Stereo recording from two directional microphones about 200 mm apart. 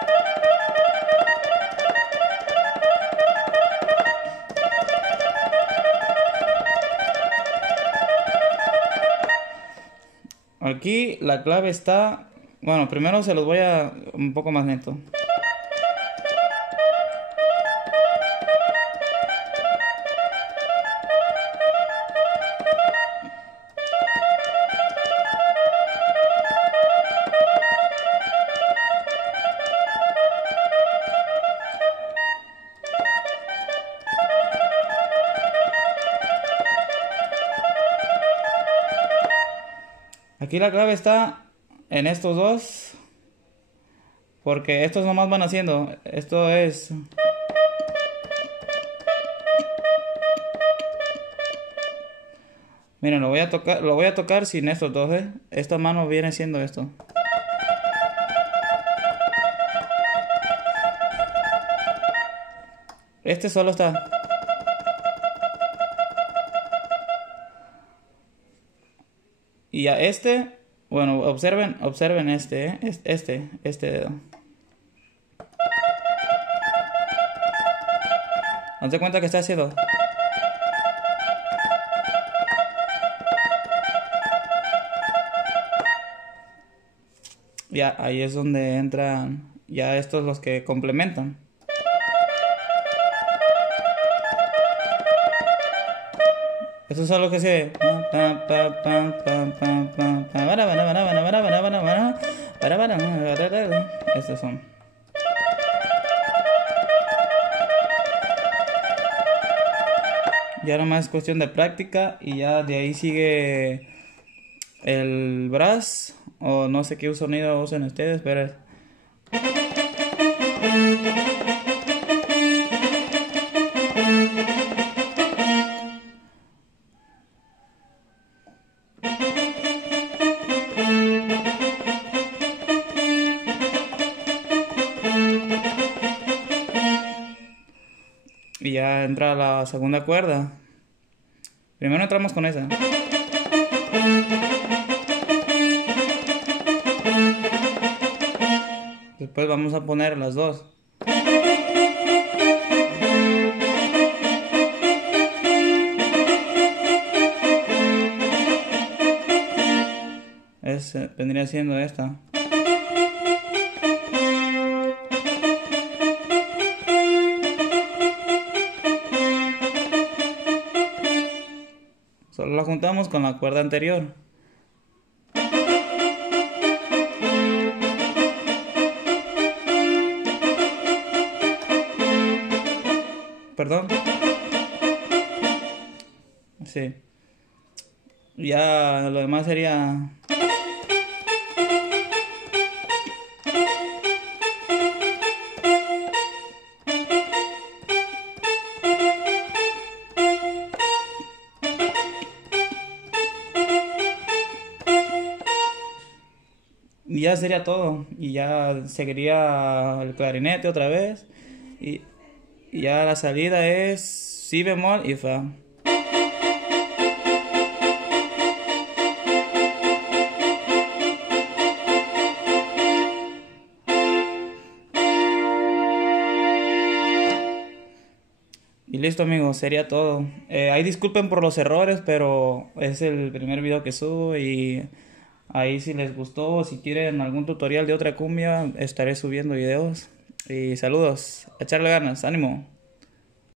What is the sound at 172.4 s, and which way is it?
Speech, 45° right (ahead or behind).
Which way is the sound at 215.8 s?
10° right (ahead or behind).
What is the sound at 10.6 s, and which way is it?
Speech, 45° right (ahead or behind).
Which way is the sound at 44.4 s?
40° right (ahead or behind).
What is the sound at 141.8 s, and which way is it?
Speech, 45° right (ahead or behind).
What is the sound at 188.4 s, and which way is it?
Speech, 45° right (ahead or behind).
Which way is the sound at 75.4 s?
10° right (ahead or behind).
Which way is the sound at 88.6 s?
40° right (ahead or behind).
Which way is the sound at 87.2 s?
45° right (ahead or behind).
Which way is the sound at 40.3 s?
45° right (ahead or behind).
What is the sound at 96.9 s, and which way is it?
Music, 45° right (ahead or behind).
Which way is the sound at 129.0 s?
10° right (ahead or behind).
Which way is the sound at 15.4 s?
10° right (ahead or behind).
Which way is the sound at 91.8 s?
10° right (ahead or behind).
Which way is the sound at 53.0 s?
45° right (ahead or behind).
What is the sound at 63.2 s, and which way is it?
Speech, 45° right (ahead or behind).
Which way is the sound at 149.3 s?
45° right (ahead or behind).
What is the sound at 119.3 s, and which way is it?
Music, 10° right (ahead or behind).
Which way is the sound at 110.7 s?
45° right (ahead or behind).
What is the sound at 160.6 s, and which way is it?
Speech, 45° right (ahead or behind).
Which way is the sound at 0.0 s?
10° right (ahead or behind).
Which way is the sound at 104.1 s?
10° right (ahead or behind).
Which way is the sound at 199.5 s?
10° right (ahead or behind).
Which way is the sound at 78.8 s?
45° right (ahead or behind).